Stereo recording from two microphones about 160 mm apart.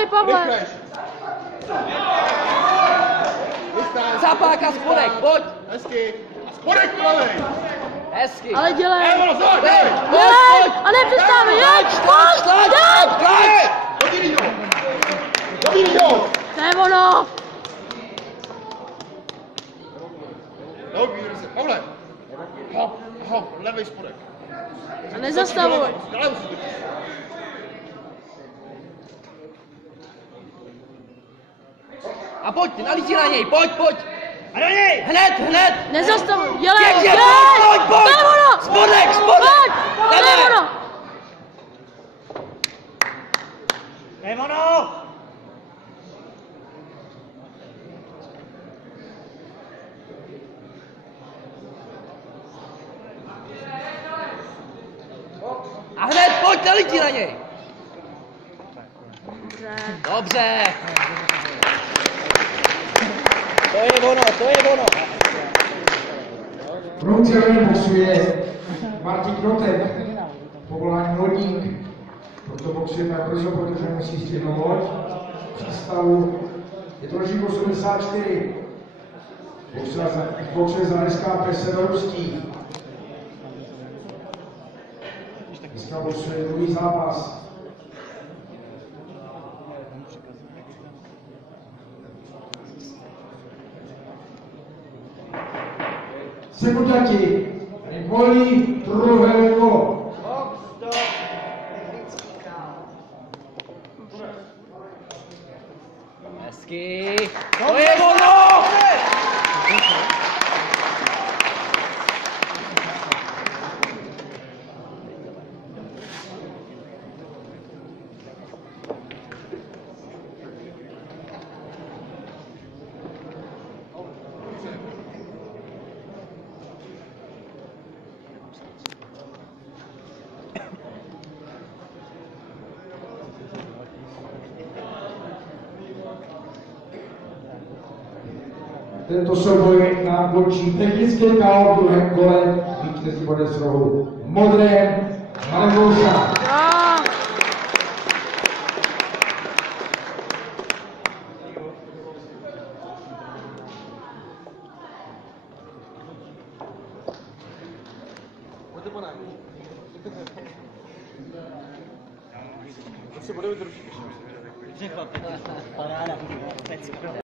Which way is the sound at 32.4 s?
65° left (ahead or behind).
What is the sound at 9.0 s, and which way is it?
Speech, 55° right (ahead or behind).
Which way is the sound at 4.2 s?
55° left (ahead or behind).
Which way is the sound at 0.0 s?
20° right (ahead or behind).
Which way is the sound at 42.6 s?
45° left (ahead or behind).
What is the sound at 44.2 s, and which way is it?
A man's voice, 75° left (ahead or behind).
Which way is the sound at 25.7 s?
65° right (ahead or behind).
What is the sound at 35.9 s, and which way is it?
A woman's voice, centre (ahead or behind).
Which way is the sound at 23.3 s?
70° right (ahead or behind).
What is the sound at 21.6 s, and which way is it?
A man's voice, 70° right (ahead or behind).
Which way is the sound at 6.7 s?
55° right (ahead or behind).